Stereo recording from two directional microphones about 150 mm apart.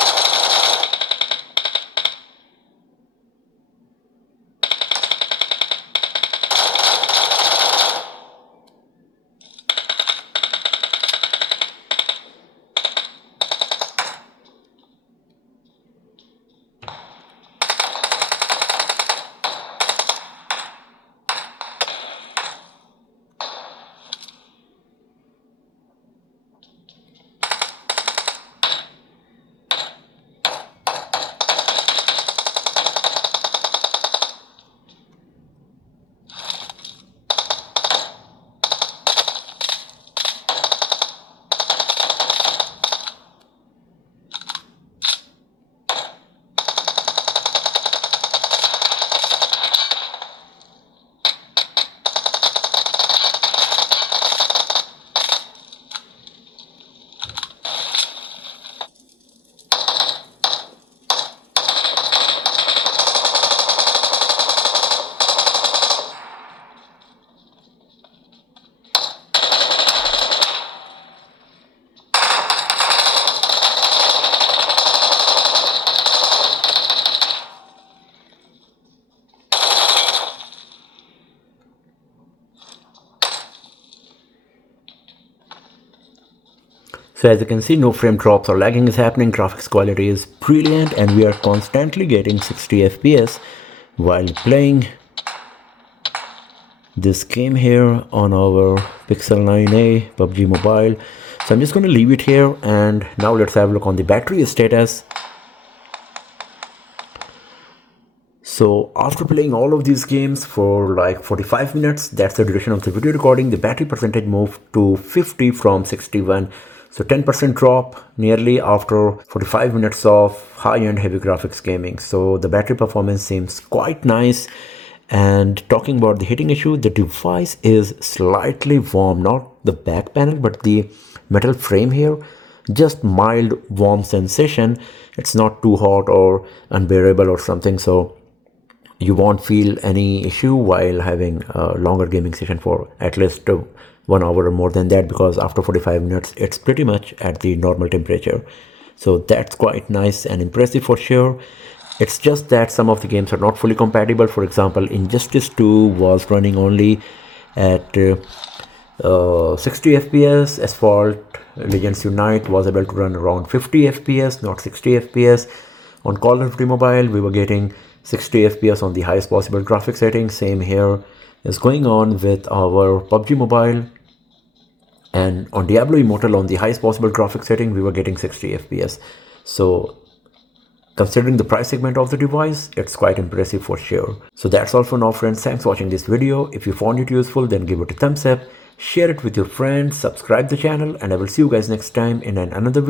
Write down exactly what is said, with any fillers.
So as you can see, no frame drops or lagging is happening, graphics quality is brilliant, and we are constantly getting sixty F P S while playing this game here on our Pixel nine A P U B G Mobile. So I'm just going to leave it here, and now let's have a look on the battery status. So after playing all of these games for like forty-five minutes, that's the duration of the video recording, the battery percentage moved to fifty from sixty-one. So ten percent drop nearly after forty-five minutes of high-end heavy graphics gaming. So the battery performance seems quite nice. And talking about the heating issue, the device is slightly warm, not the back panel, but the metal frame here, just mild warm sensation. It's not too hot or unbearable or something. So you won't feel any issue while having a longer gaming session for at least uh, one hour or more than that, because after forty-five minutes it's pretty much at the normal temperature. So that's quite nice and impressive for sure. It's just that some of the games are not fully compatible. For example, Injustice two was running only at uh, uh, sixty F P S. Asphalt Legends Unite was able to run around fifty F P S, not sixty F P S. On Call of Duty Mobile, we were getting sixty F P S on the highest possible graphics setting. Same here is going on with our P U B G Mobile. And on Diablo Immortal, on the highest possible graphics setting, we were getting sixty F P S. So considering the price segment of the device, it's quite impressive for sure. So that's all for now, friends. Thanks for watching this video. If you found it useful, then give it a thumbs up, share it with your friends, subscribe the channel, and I will see you guys next time in an another video.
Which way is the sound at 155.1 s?
35° left (ahead or behind).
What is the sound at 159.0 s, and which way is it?
Speech, 30° left (ahead or behind).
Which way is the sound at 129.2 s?
40° left (ahead or behind).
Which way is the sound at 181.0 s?
25° left (ahead or behind).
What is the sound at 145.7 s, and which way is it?
Speech, 20° left (ahead or behind).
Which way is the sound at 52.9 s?
30° left (ahead or behind).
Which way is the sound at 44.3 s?
15° right (ahead or behind).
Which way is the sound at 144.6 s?
25° left (ahead or behind).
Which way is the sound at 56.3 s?
35° left (ahead or behind).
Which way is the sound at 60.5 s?
10° right (ahead or behind).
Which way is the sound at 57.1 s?
10° right (ahead or behind).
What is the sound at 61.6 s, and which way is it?
Tap, 35° left (ahead or behind).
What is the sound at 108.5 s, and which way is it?
Speech, 60° left (ahead or behind).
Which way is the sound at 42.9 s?
10° right (ahead or behind).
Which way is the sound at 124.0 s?
45° left (ahead or behind).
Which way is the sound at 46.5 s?
10° right (ahead or behind).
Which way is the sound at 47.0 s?
15° right (ahead or behind).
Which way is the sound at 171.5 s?
30° left (ahead or behind).